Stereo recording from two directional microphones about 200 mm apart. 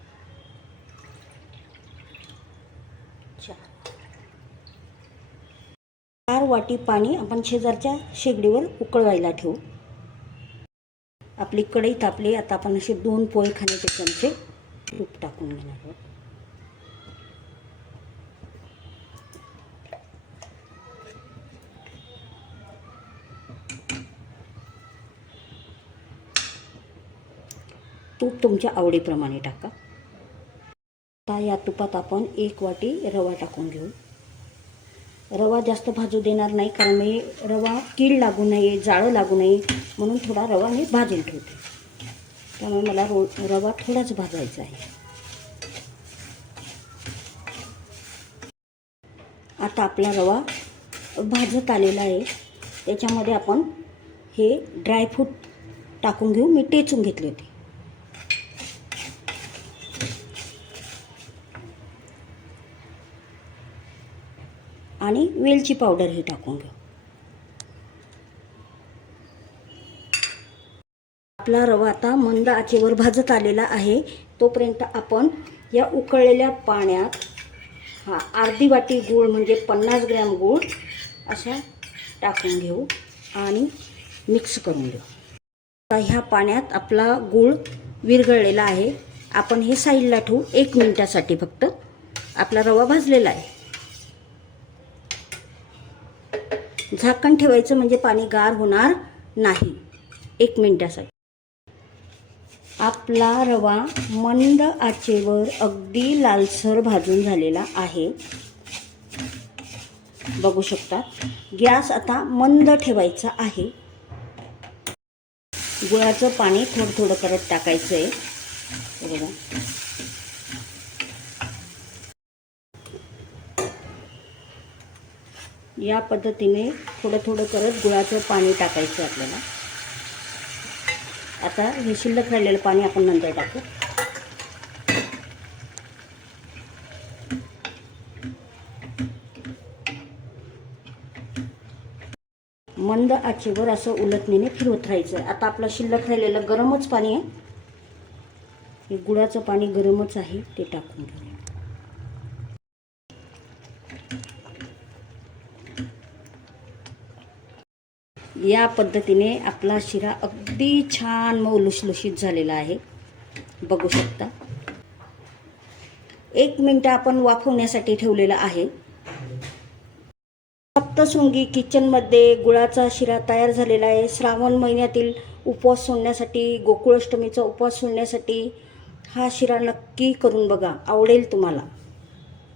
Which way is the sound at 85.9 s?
45° left (ahead or behind).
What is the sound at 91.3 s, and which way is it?
Speech, 55° left (ahead or behind).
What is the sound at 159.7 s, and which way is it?
Speech, 40° left (ahead or behind).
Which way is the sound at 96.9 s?
45° left (ahead or behind).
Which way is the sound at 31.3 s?
35° left (ahead or behind).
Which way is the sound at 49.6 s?
35° left (ahead or behind).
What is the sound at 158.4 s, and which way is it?
Speech, 40° left (ahead or behind).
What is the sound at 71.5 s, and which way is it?
Speech, 50° left (ahead or behind).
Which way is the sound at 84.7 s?
45° left (ahead or behind).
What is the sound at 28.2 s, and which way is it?
Speech, 35° left (ahead or behind).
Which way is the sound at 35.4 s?
35° left (ahead or behind).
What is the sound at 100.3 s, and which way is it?
A woman's voice, 50° left (ahead or behind).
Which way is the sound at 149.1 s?
40° left (ahead or behind).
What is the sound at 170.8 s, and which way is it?
Speech, 35° left (ahead or behind).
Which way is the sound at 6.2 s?
35° left (ahead or behind).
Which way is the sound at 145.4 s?
25° left (ahead or behind).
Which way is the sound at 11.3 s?
40° left (ahead or behind).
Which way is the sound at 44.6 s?
40° left (ahead or behind).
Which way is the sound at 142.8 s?
35° left (ahead or behind).